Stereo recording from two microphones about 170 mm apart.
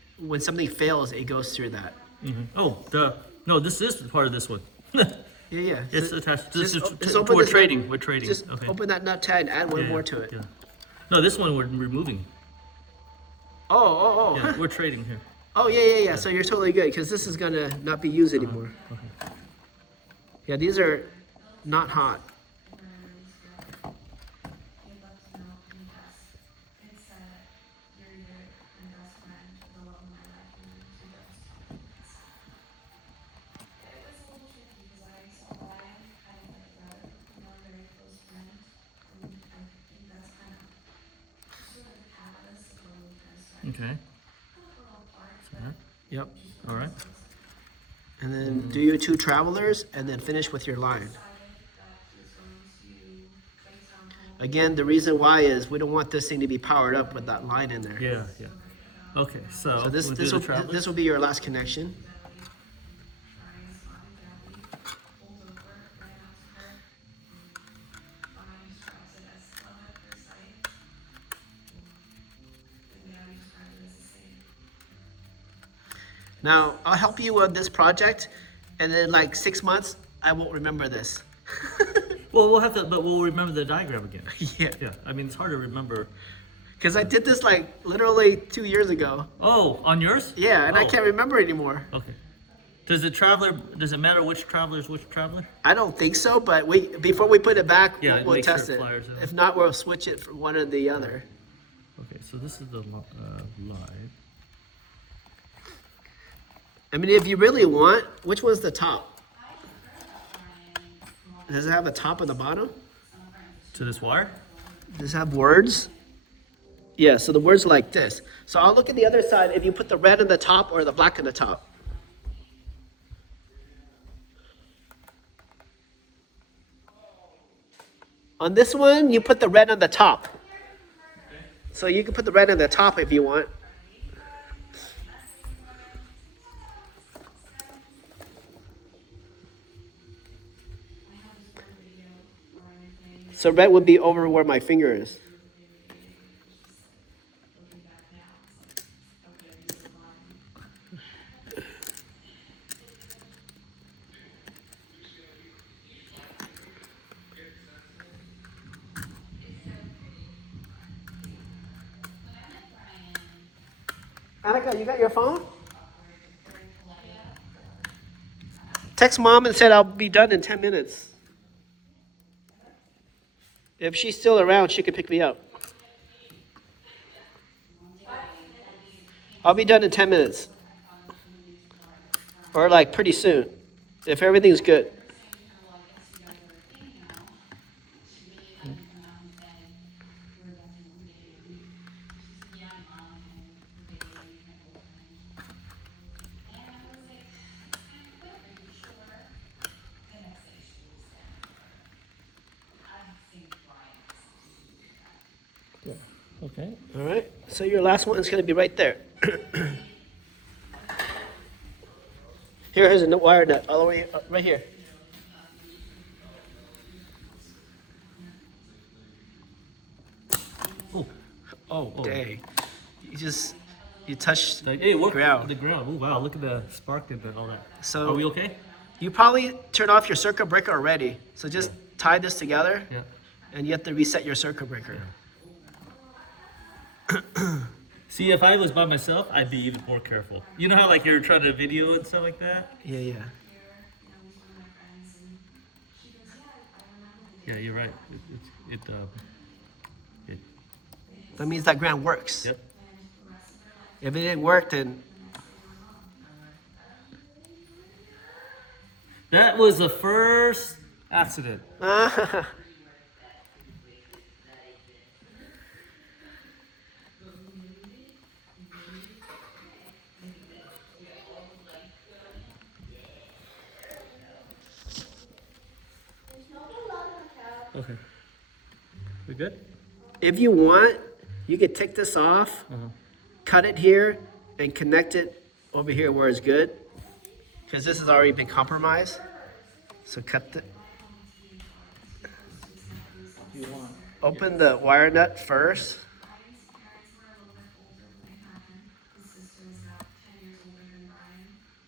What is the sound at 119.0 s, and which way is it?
Speech, 60° right (ahead or behind).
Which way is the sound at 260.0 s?
65° right (ahead or behind).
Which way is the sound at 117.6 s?
25° right (ahead or behind).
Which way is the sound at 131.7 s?
15° right (ahead or behind).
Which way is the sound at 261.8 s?
Centre (ahead or behind).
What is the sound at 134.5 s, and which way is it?
Music, 20° right (ahead or behind).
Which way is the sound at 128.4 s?
Centre (ahead or behind).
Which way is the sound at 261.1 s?
40° right (ahead or behind).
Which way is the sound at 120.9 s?
35° right (ahead or behind).